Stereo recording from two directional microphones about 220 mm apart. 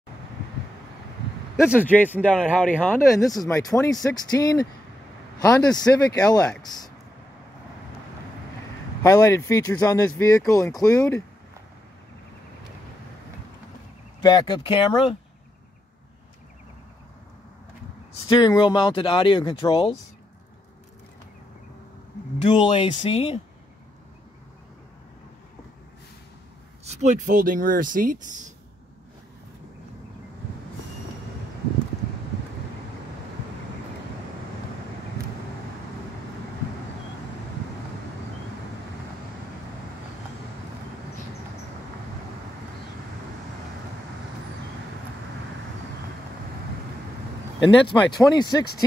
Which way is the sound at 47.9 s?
20° left (ahead or behind).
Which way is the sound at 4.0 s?
15° left (ahead or behind).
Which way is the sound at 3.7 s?
5° left (ahead or behind).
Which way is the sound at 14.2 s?
20° left (ahead or behind).